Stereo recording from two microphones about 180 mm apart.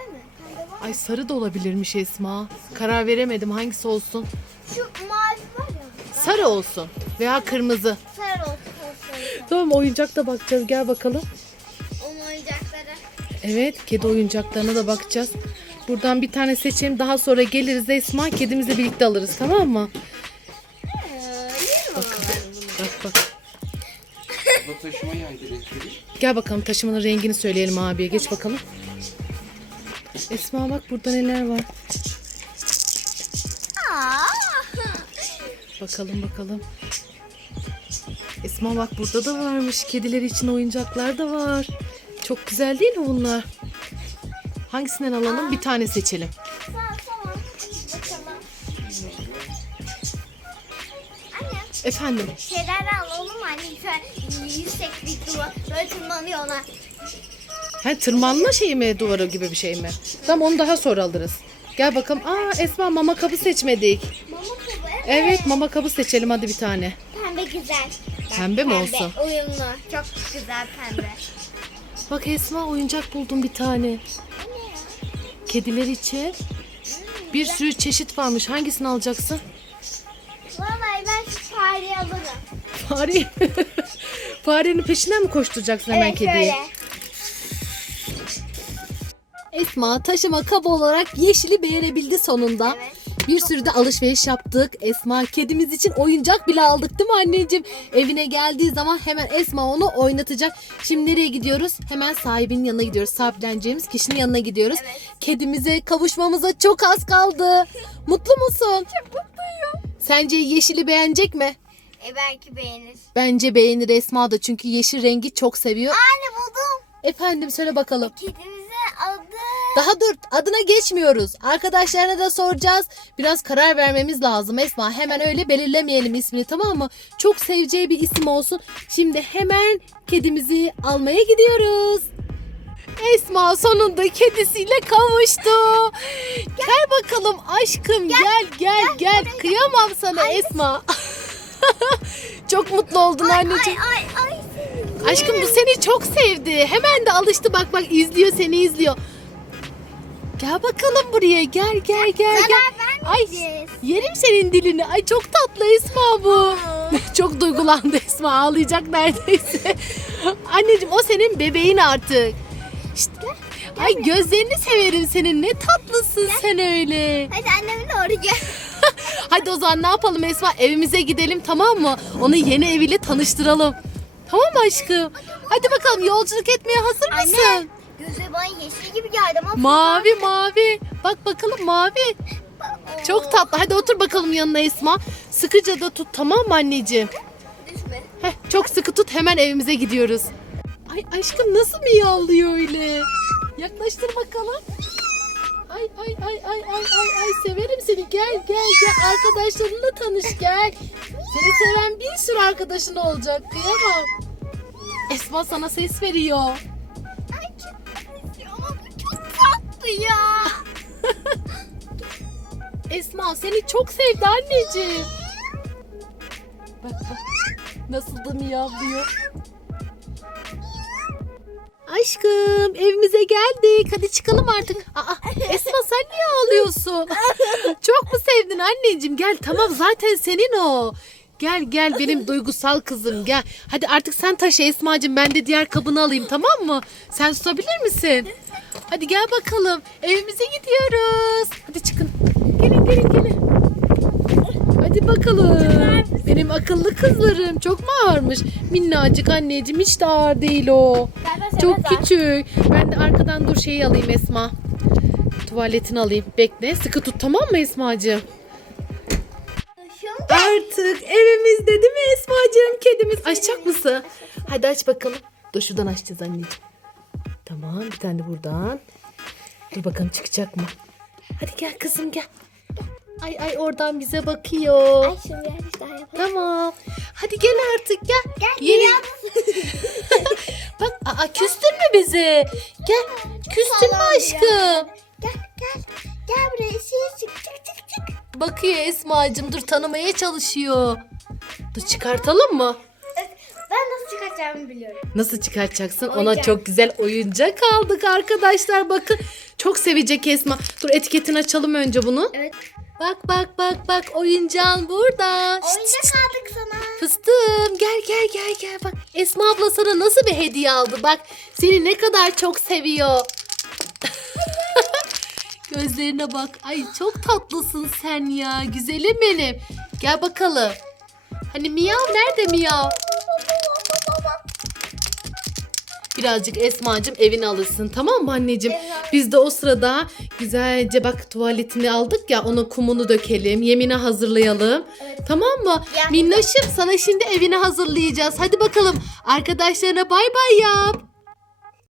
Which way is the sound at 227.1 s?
15° right (ahead or behind).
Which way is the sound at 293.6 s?
5° left (ahead or behind).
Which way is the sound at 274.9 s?
35° left (ahead or behind).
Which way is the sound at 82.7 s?
5° left (ahead or behind).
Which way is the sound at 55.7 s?
5° right (ahead or behind).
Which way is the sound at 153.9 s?
5° left (ahead or behind).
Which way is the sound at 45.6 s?
Centre (ahead or behind).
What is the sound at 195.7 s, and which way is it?
Speech, 25° left (ahead or behind).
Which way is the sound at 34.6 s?
50° right (ahead or behind).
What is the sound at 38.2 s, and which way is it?
Speech, centre (ahead or behind).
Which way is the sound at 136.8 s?
Centre (ahead or behind).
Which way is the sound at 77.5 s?
Centre (ahead or behind).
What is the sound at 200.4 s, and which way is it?
Speech, 25° left (ahead or behind).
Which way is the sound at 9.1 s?
Centre (ahead or behind).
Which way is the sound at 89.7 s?
25° left (ahead or behind).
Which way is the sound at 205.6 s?
35° left (ahead or behind).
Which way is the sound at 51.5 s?
Centre (ahead or behind).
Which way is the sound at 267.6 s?
15° left (ahead or behind).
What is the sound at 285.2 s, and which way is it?
Music, 50° left (ahead or behind).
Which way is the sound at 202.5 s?
25° left (ahead or behind).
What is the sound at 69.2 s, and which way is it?
Speech, 25° left (ahead or behind).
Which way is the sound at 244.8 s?
5° right (ahead or behind).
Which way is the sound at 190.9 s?
40° left (ahead or behind).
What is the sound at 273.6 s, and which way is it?
Speech, 5° left (ahead or behind).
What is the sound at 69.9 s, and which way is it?
Speech, centre (ahead or behind).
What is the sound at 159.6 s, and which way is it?
Speech, centre (ahead or behind).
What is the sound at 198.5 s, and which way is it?
A child's voice, 55° right (ahead or behind).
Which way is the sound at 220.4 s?
Centre (ahead or behind).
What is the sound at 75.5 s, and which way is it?
Speech, 5° left (ahead or behind).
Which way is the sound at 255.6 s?
5° right (ahead or behind).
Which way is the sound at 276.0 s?
5° left (ahead or behind).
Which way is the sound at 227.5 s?
5° left (ahead or behind).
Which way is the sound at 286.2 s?
50° left (ahead or behind).